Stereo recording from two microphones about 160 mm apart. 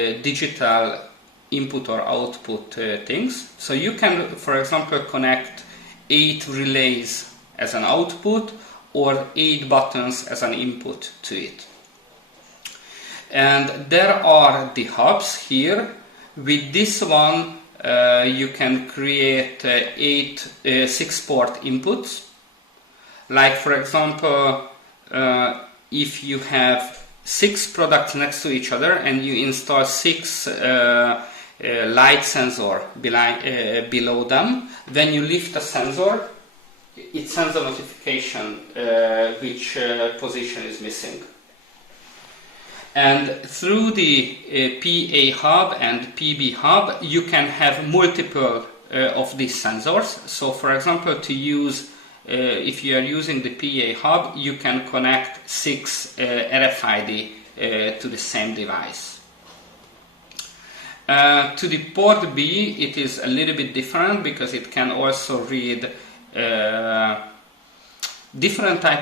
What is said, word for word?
digital input or output uh, things. So you can, for example, connect eight relays as an output or eight buttons as an input to it. And there are the hubs here. With this one uh, you can create uh, eight uh, six port inputs. Like for example, uh, if you have six products next to each other and you install six uh, uh, light sensor below, uh, below them, when you lift a sensor, it sends a notification uh, which uh, position is missing. And through the uh, P A hub and P B hub, you can have multiple uh, of these sensors. So for example, to use, uh, if you are using the P A hub, you can connect six uh, R F I D uh, to the same device. Uh, to the port B, it is a little bit different because it can also read uh, different types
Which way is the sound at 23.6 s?
75° left (ahead or behind).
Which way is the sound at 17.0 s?
75° left (ahead or behind).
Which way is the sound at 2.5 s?
85° left.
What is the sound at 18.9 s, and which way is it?
Speech, 75° left (ahead or behind).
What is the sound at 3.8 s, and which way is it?
Speech, 80° left.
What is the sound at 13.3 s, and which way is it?
Speech, 80° left.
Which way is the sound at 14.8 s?
90° left.